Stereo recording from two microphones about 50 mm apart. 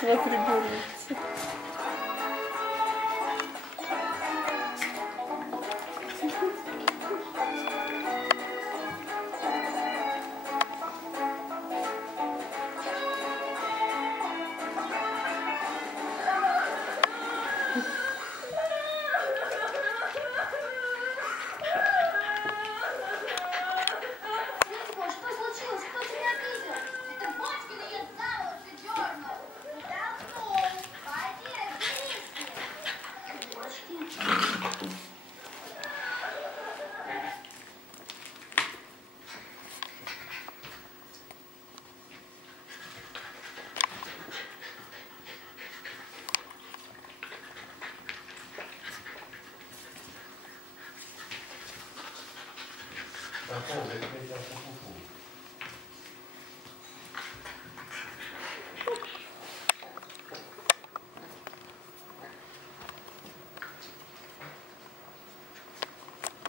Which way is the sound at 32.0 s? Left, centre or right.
Centre.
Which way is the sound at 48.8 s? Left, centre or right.
Centre.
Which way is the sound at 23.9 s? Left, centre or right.
Centre.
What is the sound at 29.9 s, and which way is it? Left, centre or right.
Children playing, centre.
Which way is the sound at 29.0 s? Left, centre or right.
Centre.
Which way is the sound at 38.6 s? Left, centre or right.
Left.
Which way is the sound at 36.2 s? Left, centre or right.
Centre.